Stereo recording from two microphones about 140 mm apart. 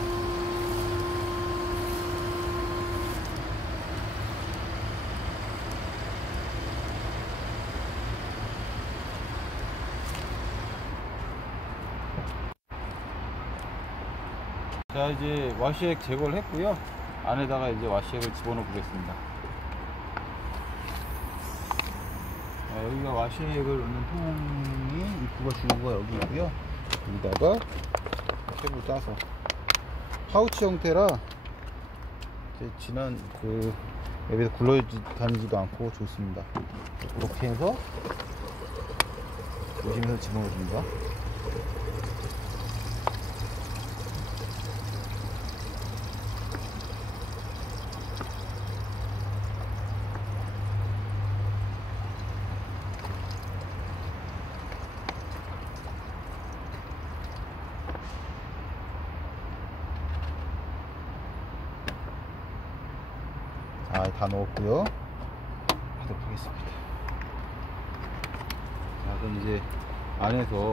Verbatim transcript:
자, 이제 와시액 제거를 했고요. 안에다가 이제 와시액을 집어넣어 보겠습니다. 자, 여기가 와시액을 넣는 통이 입구가 주구가 여기 있고요. 여기다가 캡을 따서 파우치 형태라 이제 지난 그 앱에서 굴러 다니지도 않고 좋습니다. 이렇게 해서 조심해서 집어넣어 줍니다. 자, 다 넣었고요. 하도록 하겠습니다. 자, 그럼 이제 안에서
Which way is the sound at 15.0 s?
5° right (ahead or behind).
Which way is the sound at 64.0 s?
20° right (ahead or behind).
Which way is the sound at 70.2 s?
35° right (ahead or behind).